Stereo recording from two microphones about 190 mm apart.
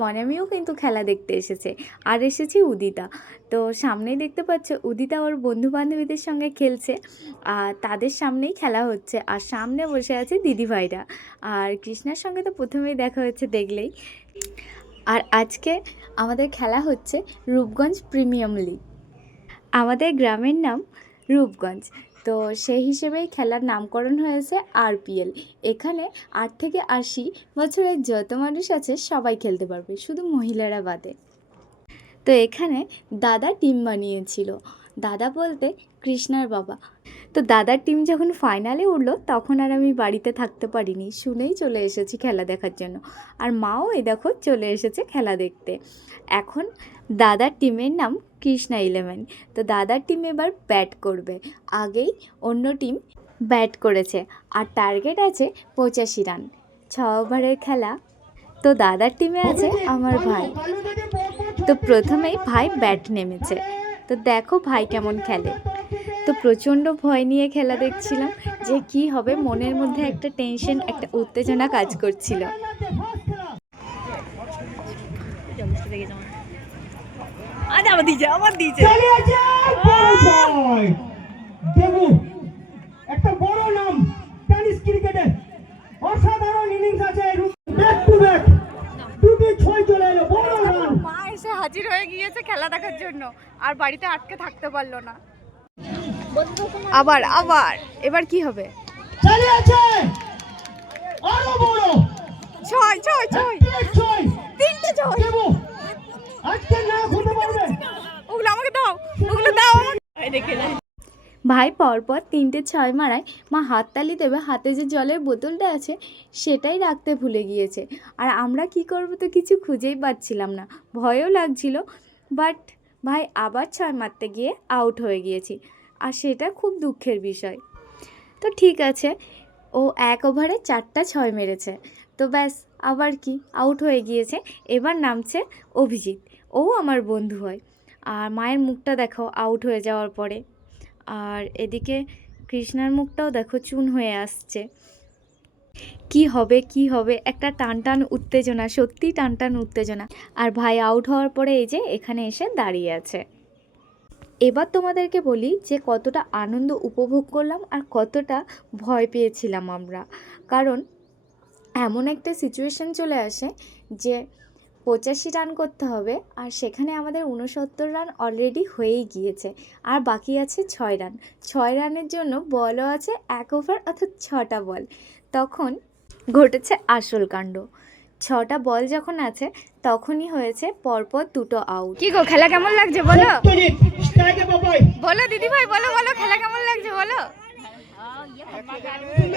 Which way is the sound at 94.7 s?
10° left (ahead or behind).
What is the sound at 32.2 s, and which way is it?
A woman's voice, 5° left (ahead or behind).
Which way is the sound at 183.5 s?
70° left (ahead or behind).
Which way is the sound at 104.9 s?
20° left (ahead or behind).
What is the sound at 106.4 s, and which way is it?
Speech, 30° left (ahead or behind).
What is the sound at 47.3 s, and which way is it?
A woman's voice, 5° left (ahead or behind).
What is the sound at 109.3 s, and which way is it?
A woman's voice, 15° left (ahead or behind).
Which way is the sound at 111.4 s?
5° left (ahead or behind).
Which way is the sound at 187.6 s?
25° left (ahead or behind).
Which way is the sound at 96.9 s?
5° left (ahead or behind).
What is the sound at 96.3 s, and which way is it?
Speech, 50° left (ahead or behind).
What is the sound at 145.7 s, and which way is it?
A woman's voice, centre (ahead or behind).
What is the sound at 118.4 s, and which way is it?
A woman's voice, 15° left (ahead or behind).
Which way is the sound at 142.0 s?
10° left (ahead or behind).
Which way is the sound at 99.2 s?
25° left (ahead or behind).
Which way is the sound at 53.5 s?
5° left (ahead or behind).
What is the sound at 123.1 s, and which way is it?
A woman's voice, 15° left (ahead or behind).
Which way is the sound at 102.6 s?
Centre (ahead or behind).